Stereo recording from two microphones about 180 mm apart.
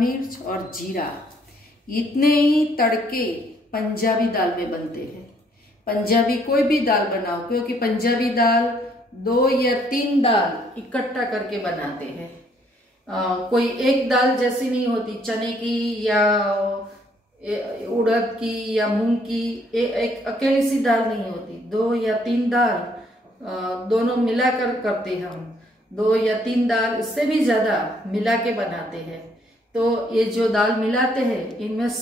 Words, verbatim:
मिर्च और जीरा, इतने ही तड़के पंजाबी दाल में बनते हैं। पंजाबी कोई भी दाल बनाओ, क्योंकि पंजाबी दाल दो या तीन दाल इकट्ठा करके बनाते हैं। आ, कोई एक दाल जैसी नहीं होती, चने की या उड़द की या मूंग की, ए, एक अकेली सी दाल नहीं होती, दो या तीन दाल आ, दोनों मिलाकर करते हैं हम। दो या तीन दाल, इससे भी ज्यादा मिला के बनाते हैं। तो ये जो दाल मिलाते हैं इनमें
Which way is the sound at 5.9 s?
55° left (ahead or behind).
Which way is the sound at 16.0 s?
Centre (ahead or behind).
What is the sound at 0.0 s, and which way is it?
A woman's voice, 50° left (ahead or behind).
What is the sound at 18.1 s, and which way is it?
A woman's voice, 5° right (ahead or behind).